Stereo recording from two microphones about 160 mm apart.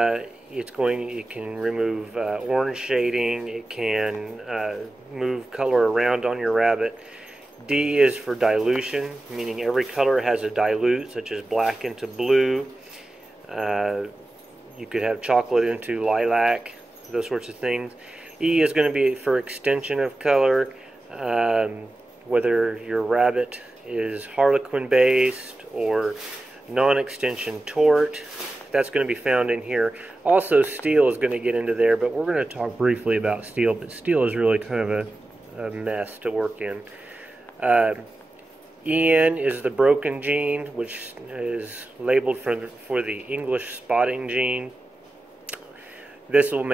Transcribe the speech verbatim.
Uh, it's going. It can remove uh, orange shading. It can uh, move color around on your rabbit. D is for dilution, meaning every color has a dilute, such as black into blue. Uh, you could have chocolate into lilac, those sorts of things. E is going to be for extension of color, um, whether your rabbit is Harlequin based or non-extension tort. That's going to be found in here. Also, steel is going to get into there, but we're going to talk briefly about steel, but steel is really kind of a, a mess to work in. Uh, E N is the broken gene, which is labeled for, for the English spotting gene. This will make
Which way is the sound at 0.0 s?
5° right (ahead or behind).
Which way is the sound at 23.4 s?
5° right (ahead or behind).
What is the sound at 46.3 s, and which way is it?
Speech, 10° right (ahead or behind).